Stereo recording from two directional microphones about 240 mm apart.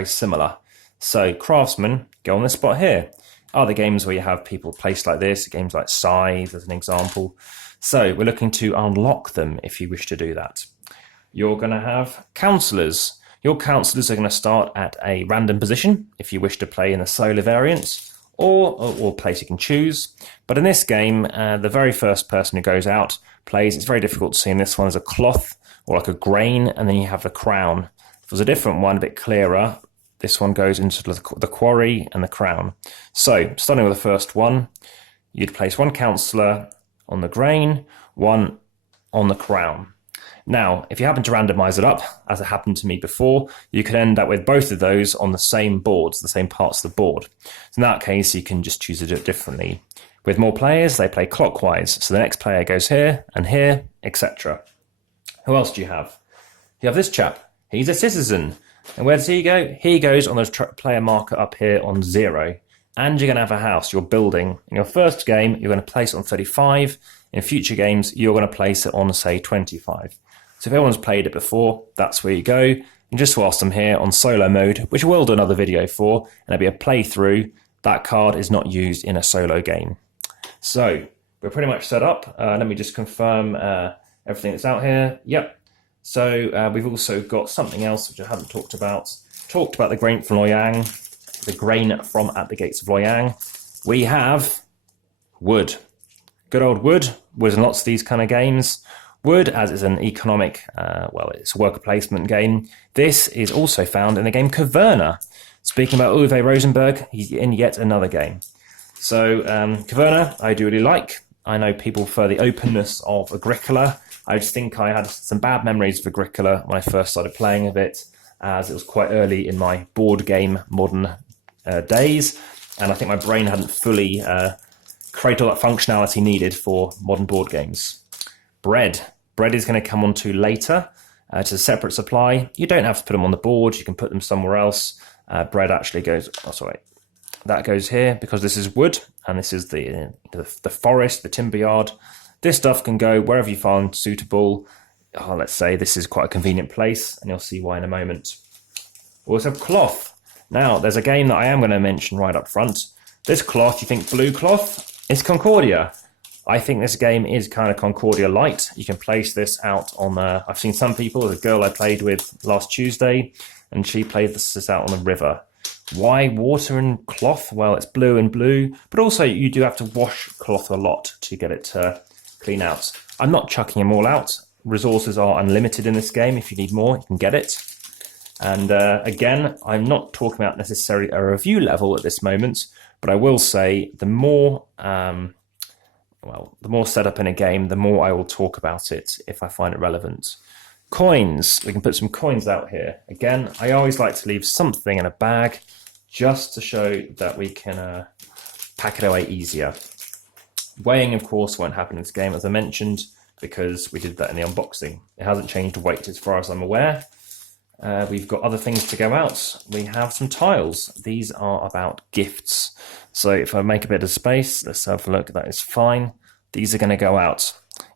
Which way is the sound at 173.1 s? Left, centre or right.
Right.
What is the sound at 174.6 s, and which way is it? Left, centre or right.
Speech, right.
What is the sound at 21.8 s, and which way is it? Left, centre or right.
Speech, right.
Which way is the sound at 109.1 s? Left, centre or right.
Right.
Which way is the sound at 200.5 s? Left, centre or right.
Right.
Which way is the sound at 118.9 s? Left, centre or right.
Right.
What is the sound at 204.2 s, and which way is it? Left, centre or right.
Speech, right.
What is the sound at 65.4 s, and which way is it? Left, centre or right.
Speech, right.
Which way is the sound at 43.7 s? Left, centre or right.
Right.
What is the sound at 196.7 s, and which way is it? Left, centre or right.
Speech, right.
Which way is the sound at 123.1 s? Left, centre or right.
Right.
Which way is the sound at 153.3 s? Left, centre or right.
Right.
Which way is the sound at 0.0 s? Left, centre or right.
Right.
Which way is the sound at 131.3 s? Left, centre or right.
Right.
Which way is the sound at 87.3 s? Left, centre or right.
Right.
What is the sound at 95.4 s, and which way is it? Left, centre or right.
Speech, right.